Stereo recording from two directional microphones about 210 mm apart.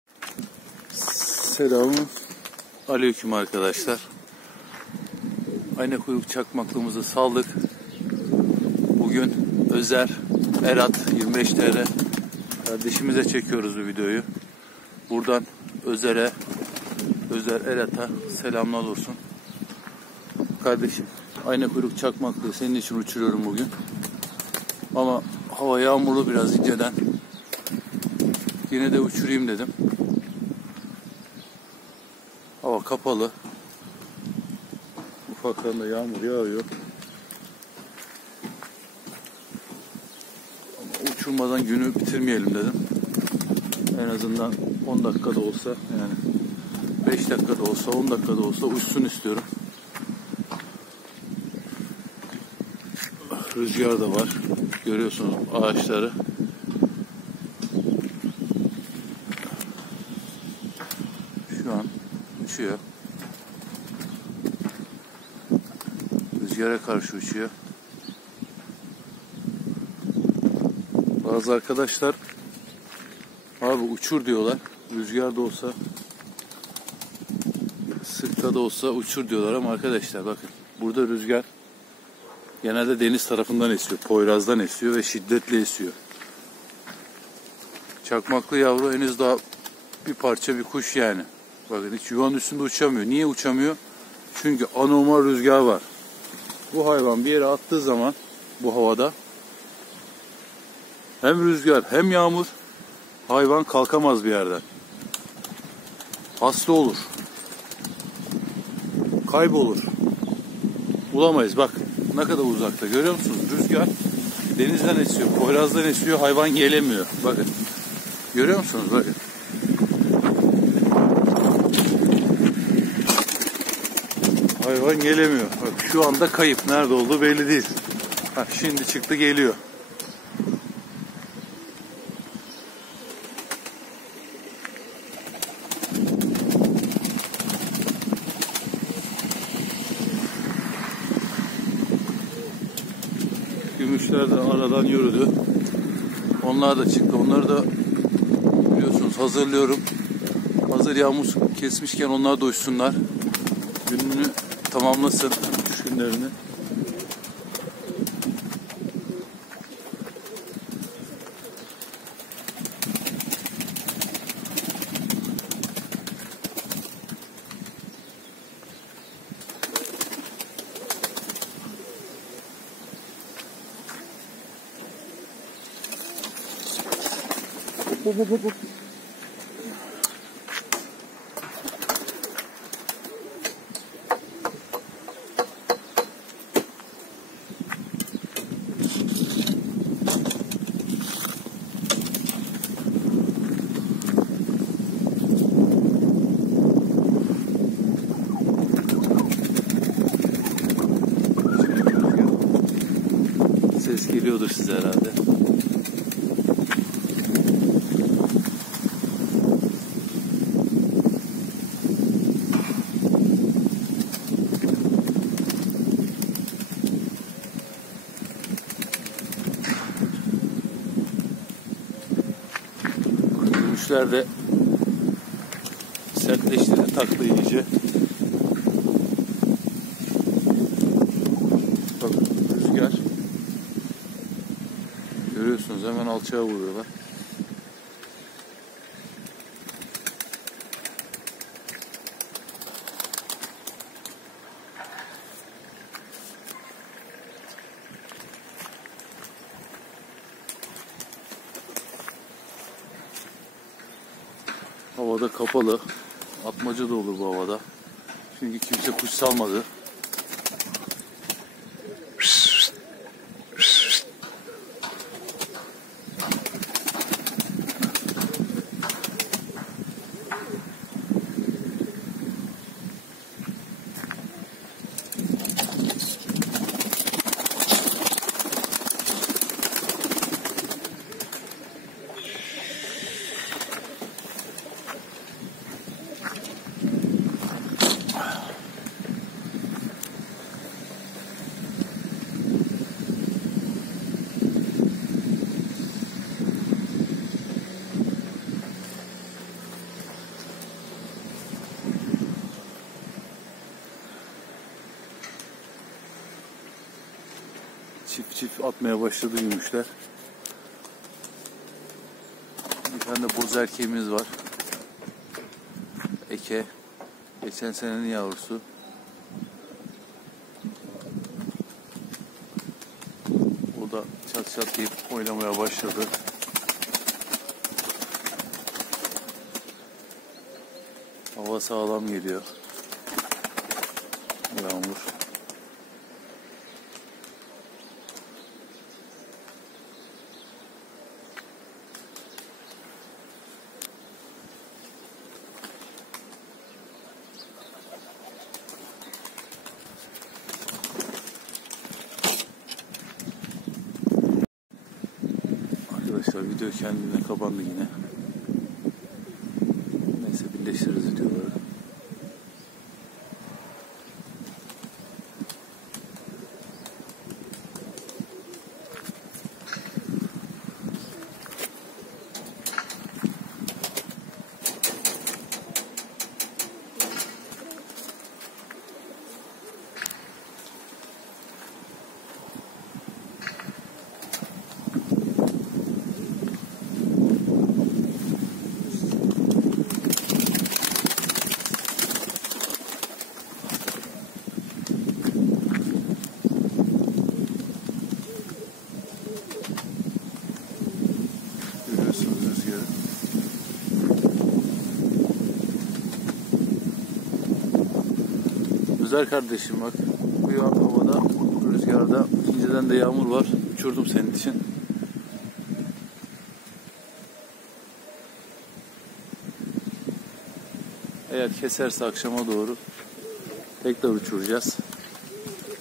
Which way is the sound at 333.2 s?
5° right (ahead or behind).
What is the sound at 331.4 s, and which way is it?
Speech, 5° right (ahead or behind).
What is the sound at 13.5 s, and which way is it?
Speech, 5° right (ahead or behind).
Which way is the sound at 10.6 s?
5° right (ahead or behind).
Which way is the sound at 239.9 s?
55° right (ahead or behind).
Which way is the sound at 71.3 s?
Centre (ahead or behind).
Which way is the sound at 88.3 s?
Centre (ahead or behind).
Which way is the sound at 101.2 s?
Centre (ahead or behind).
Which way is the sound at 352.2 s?
30° right (ahead or behind).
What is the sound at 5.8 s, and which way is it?
Speech, 5° right (ahead or behind).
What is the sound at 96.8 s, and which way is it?
Speech, 15° right (ahead or behind).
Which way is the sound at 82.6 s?
Centre (ahead or behind).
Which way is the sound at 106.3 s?
Centre (ahead or behind).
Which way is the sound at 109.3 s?
15° right (ahead or behind).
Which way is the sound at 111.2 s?
5° right (ahead or behind).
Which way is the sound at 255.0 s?
Centre (ahead or behind).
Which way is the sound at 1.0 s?
10° left (ahead or behind).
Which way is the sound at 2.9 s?
Centre (ahead or behind).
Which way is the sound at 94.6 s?
5° left (ahead or behind).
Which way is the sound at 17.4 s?
5° right (ahead or behind).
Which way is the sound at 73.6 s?
10° left (ahead or behind).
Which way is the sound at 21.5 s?
Centre (ahead or behind).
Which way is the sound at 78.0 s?
Centre (ahead or behind).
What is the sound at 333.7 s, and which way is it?
Pigeon, 10° left (ahead or behind).